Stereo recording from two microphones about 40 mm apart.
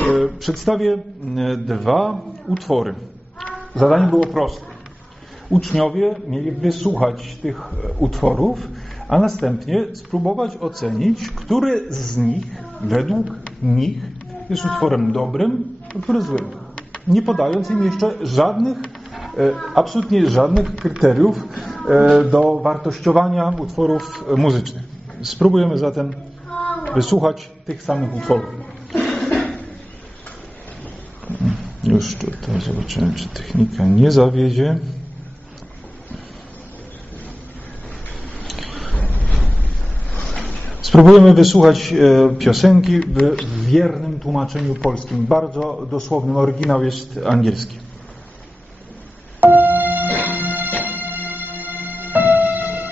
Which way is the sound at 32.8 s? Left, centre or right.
Centre.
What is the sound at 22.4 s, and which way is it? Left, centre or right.
Speech, centre.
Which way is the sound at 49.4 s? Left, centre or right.
Right.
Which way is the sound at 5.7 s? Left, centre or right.
Centre.